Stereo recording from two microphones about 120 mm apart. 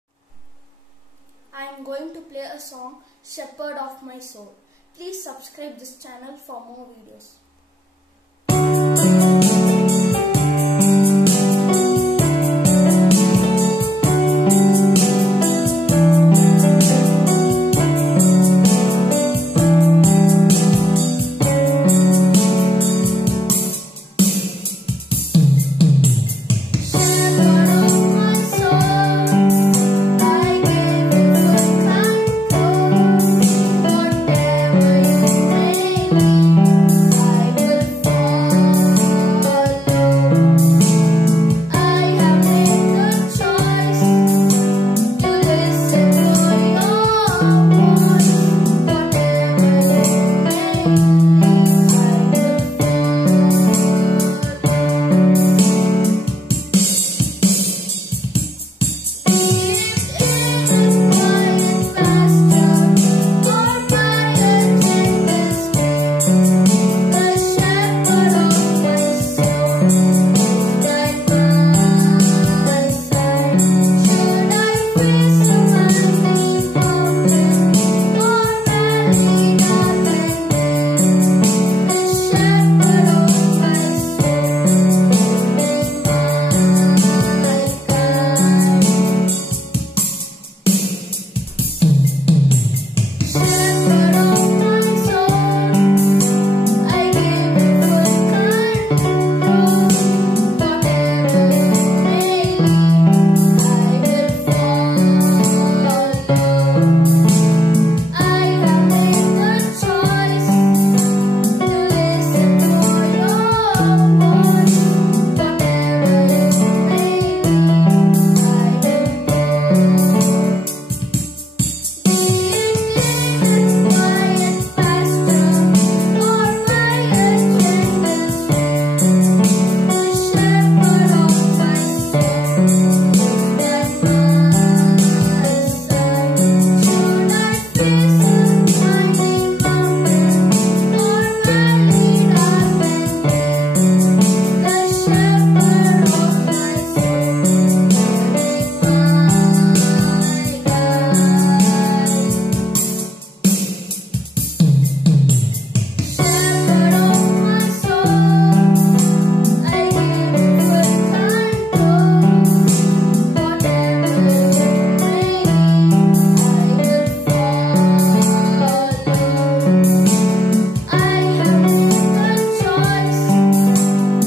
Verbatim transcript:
I am going to play a song, Shepherd of My Soul. Please subscribe this channel for more videos.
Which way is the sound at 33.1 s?
55° left (ahead or behind).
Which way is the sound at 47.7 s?
50° left (ahead or behind).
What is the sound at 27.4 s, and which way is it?
Music, 45° left (ahead or behind).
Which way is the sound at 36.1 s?
55° left (ahead or behind).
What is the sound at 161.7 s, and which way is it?
Music, 50° left (ahead or behind).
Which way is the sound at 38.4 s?
50° left (ahead or behind).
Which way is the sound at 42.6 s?
50° left (ahead or behind).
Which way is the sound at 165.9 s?
50° left (ahead or behind).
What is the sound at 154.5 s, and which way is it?
Music, 45° left (ahead or behind).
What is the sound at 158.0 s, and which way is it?
Music, 50° left (ahead or behind).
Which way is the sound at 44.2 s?
50° left (ahead or behind).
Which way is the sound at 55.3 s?
45° left (ahead or behind).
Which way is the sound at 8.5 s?
45° left (ahead or behind).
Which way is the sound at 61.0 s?
50° left (ahead or behind).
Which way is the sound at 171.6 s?
40° left (ahead or behind).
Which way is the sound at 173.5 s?
50° left (ahead or behind).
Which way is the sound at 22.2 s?
50° left (ahead or behind).